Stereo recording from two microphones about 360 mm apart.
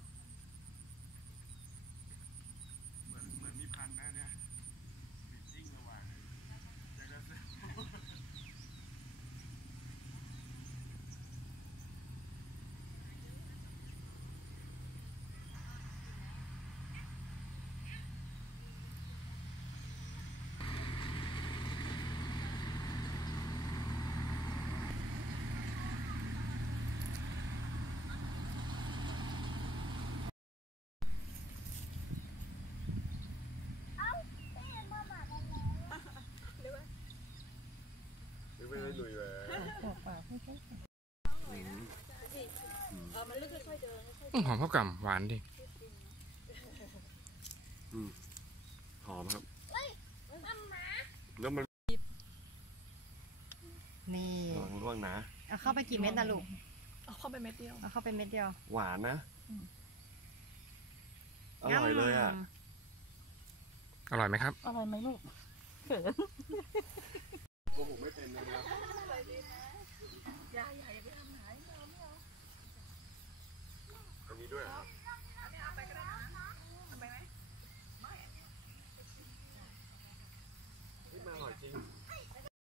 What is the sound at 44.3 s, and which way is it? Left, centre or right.
Speech, centre.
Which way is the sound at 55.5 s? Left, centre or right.
Right.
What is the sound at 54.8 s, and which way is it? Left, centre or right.
Speech, centre.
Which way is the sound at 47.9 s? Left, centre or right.
Centre.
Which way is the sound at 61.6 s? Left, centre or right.
Centre.